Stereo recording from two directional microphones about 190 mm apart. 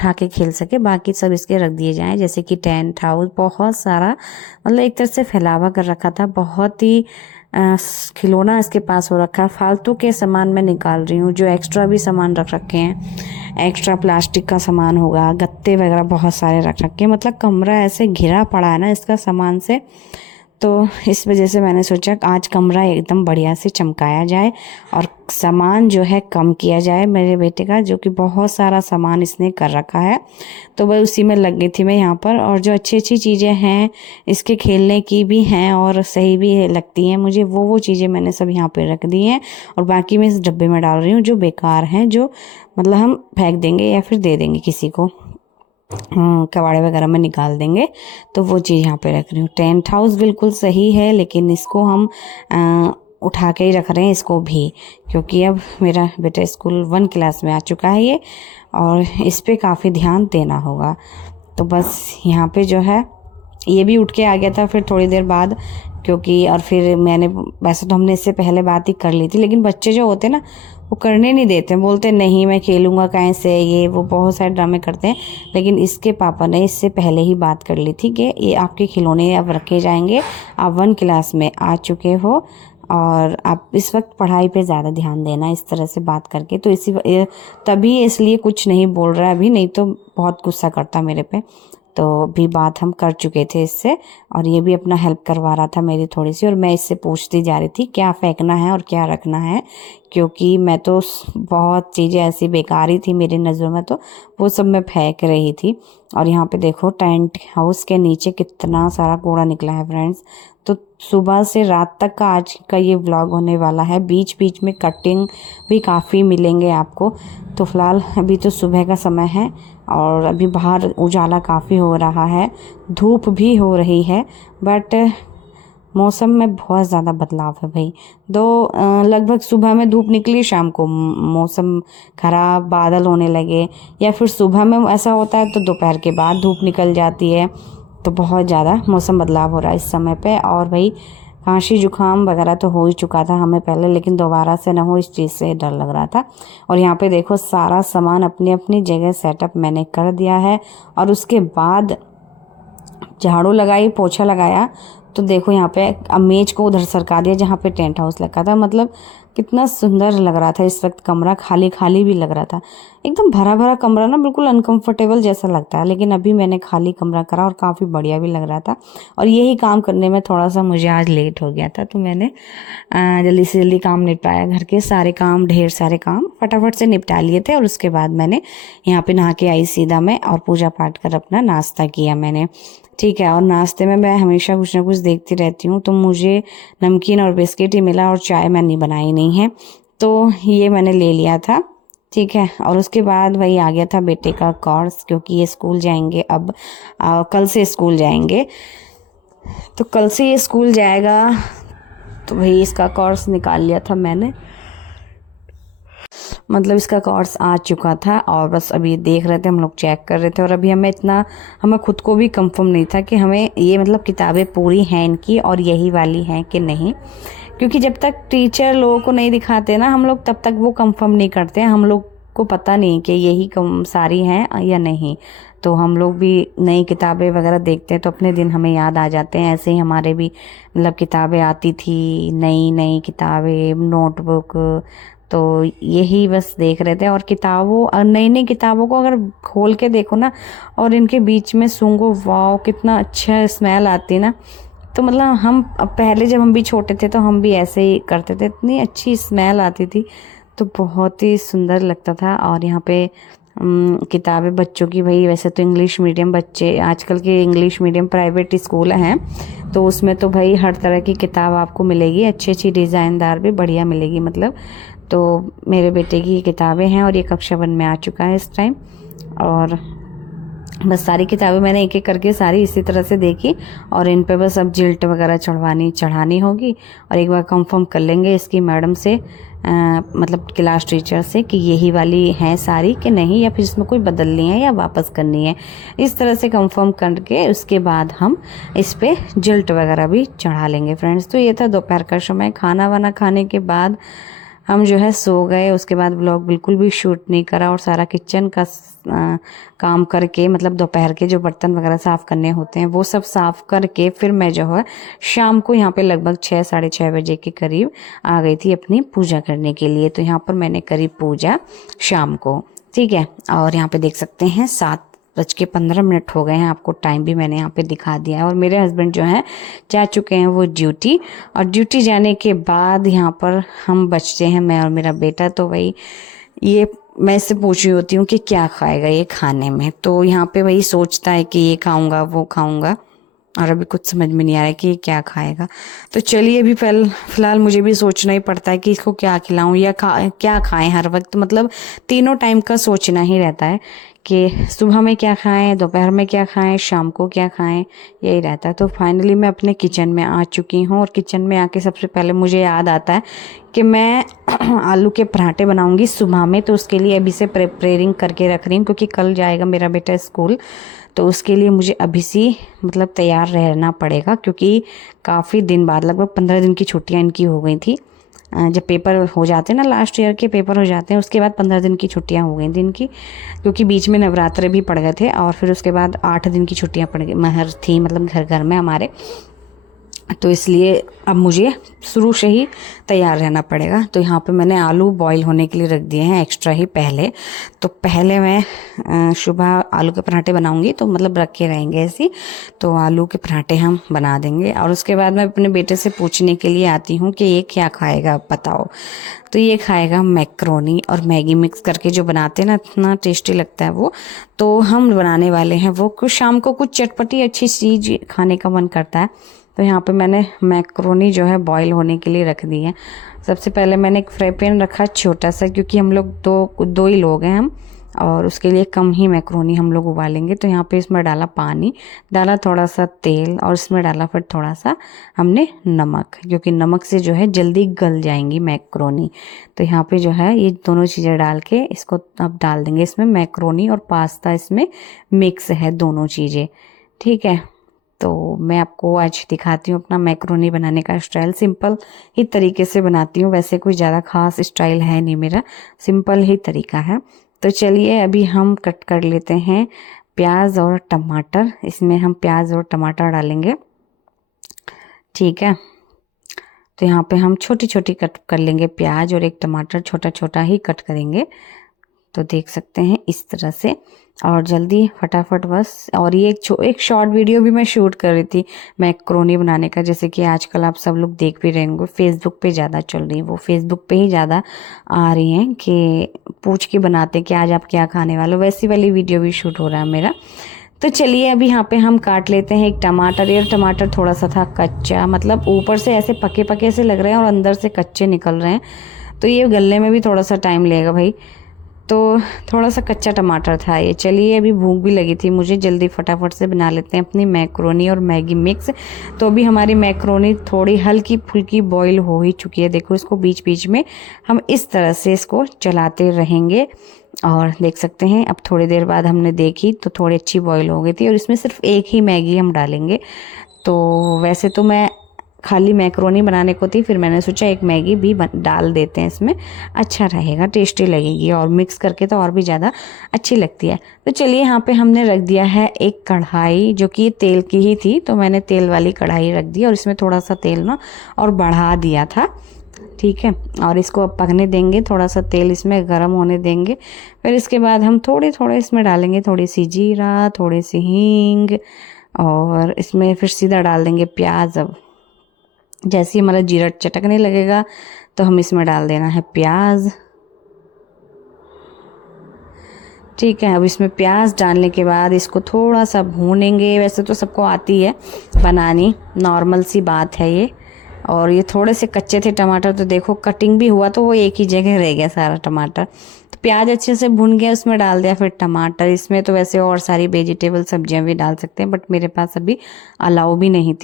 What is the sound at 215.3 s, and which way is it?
A woman's voice, 35° left (ahead or behind).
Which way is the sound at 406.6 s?
35° left (ahead or behind).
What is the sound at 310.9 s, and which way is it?
Speech, 30° left (ahead or behind).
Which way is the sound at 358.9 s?
35° left (ahead or behind).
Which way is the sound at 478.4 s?
35° left (ahead or behind).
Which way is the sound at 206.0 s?
50° left (ahead or behind).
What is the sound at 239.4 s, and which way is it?
Speech, 35° left (ahead or behind).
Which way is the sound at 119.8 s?
30° left (ahead or behind).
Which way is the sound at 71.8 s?
40° left (ahead or behind).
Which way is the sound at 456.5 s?
35° left (ahead or behind).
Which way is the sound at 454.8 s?
35° left (ahead or behind).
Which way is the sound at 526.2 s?
35° left (ahead or behind).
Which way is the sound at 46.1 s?
30° left (ahead or behind).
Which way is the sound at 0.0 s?
45° left (ahead or behind).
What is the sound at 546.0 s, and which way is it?
A woman's voice, 35° left (ahead or behind).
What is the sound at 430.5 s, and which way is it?
Speech, 35° left (ahead or behind).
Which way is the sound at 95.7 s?
35° left (ahead or behind).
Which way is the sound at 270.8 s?
35° left (ahead or behind).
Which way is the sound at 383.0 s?
35° left (ahead or behind).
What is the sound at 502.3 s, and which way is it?
Speech, 35° left (ahead or behind).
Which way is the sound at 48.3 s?
40° left (ahead or behind).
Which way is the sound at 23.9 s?
50° left (ahead or behind).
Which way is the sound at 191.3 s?
40° left (ahead or behind).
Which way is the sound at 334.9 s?
35° left (ahead or behind).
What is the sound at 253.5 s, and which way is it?
Speech, 25° left (ahead or behind).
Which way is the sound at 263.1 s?
35° left (ahead or behind).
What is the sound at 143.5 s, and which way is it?
A woman's voice, 30° left (ahead or behind).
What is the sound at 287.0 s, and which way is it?
Speech, 35° left (ahead or behind).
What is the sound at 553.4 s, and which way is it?
A woman's voice, 35° left (ahead or behind).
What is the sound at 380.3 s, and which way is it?
Speech, 35° left (ahead or behind).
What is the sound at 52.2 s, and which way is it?
Speech, 45° left (ahead or behind).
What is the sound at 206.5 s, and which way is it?
Speech, 45° left (ahead or behind).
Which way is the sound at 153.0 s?
30° left (ahead or behind).